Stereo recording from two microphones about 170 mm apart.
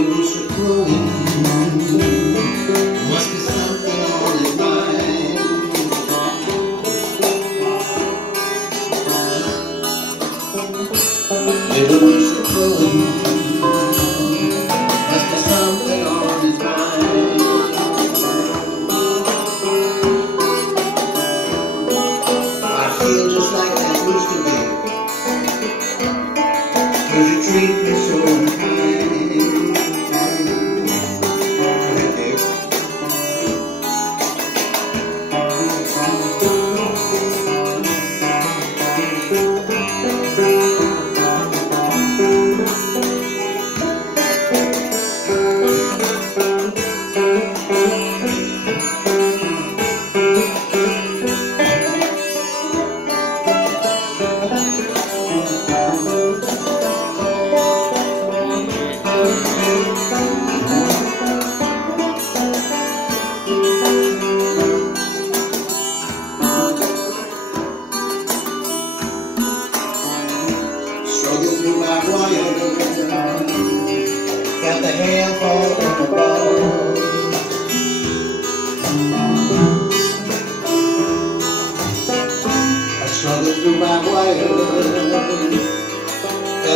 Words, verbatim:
Through my wire,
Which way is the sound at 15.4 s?
10° right (ahead or behind).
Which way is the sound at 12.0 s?
25° right (ahead or behind).